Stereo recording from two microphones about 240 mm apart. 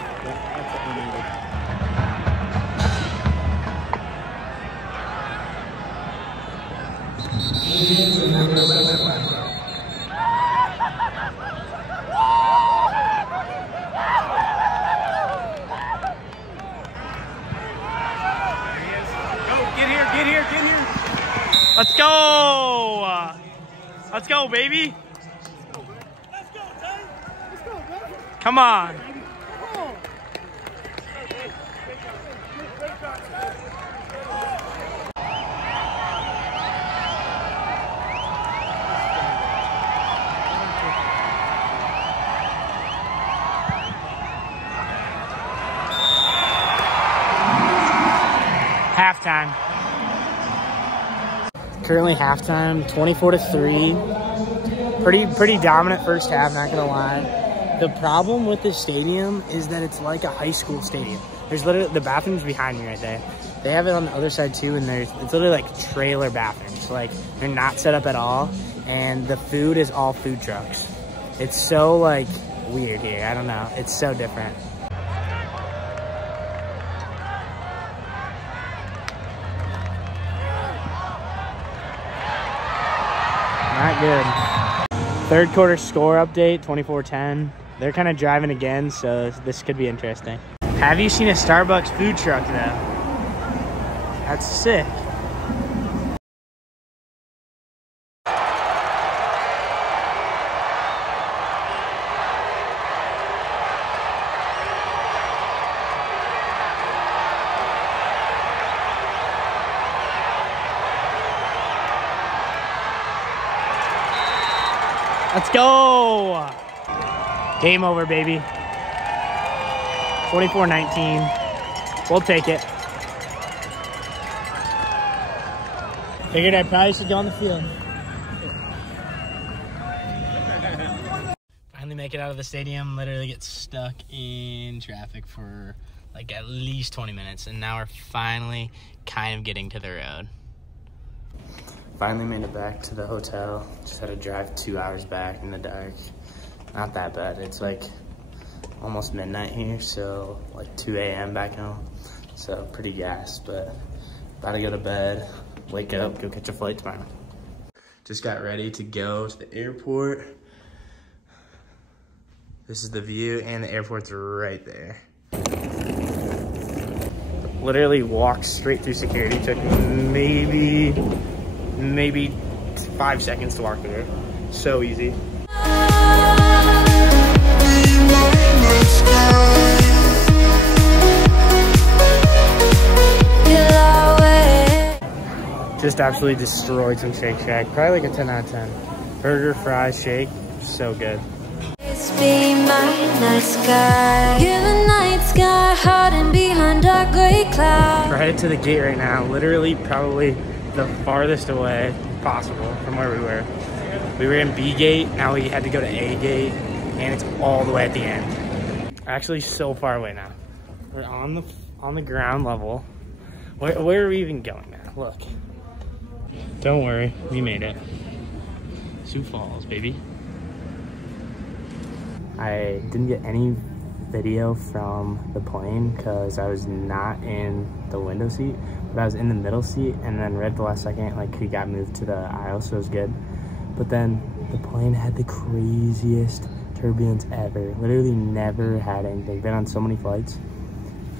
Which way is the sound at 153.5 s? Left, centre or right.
Centre.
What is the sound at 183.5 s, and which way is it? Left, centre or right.
Music, centre.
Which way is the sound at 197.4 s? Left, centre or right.
Centre.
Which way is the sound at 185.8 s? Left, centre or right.
Centre.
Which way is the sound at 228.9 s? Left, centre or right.
Centre.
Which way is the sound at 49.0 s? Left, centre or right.
Centre.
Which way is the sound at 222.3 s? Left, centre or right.
Centre.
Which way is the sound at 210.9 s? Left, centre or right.
Right.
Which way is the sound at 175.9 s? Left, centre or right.
Centre.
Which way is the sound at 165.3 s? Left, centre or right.
Centre.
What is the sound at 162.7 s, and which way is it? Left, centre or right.
Speech, centre.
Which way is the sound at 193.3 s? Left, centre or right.
Centre.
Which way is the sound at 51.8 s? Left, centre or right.
Centre.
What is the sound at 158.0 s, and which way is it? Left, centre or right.
Speech, centre.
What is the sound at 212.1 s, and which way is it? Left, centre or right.
Speech, centre.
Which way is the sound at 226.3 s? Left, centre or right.
Centre.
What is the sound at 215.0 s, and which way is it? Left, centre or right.
A man's voice, centre.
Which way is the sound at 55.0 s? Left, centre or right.
Centre.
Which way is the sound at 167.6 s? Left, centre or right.
Centre.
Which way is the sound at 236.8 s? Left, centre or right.
Centre.